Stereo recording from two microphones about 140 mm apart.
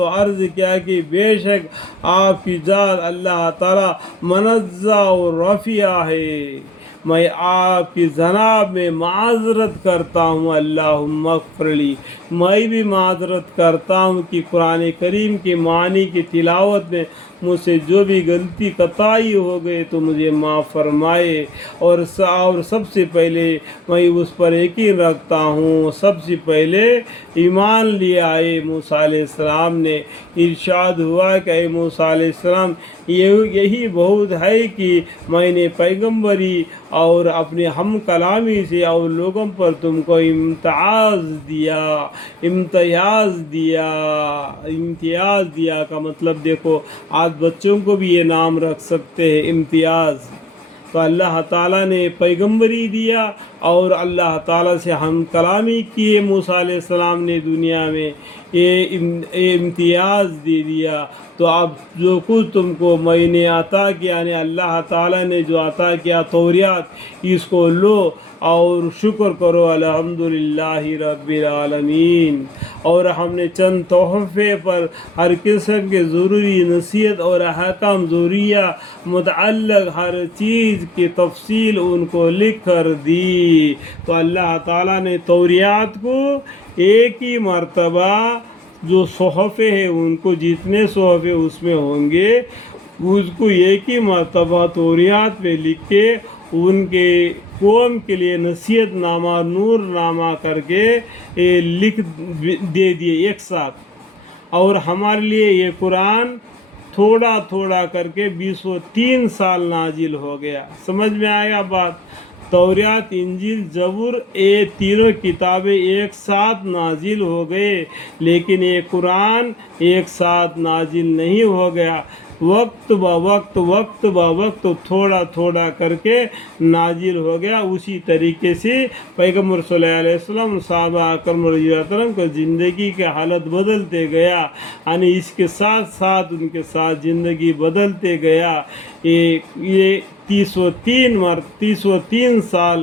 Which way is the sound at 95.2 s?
60° left (ahead or behind).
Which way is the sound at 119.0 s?
60° left (ahead or behind).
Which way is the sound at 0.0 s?
40° left (ahead or behind).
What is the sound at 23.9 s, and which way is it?
Speech, 45° left (ahead or behind).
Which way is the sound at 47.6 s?
45° left (ahead or behind).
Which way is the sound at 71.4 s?
45° left (ahead or behind).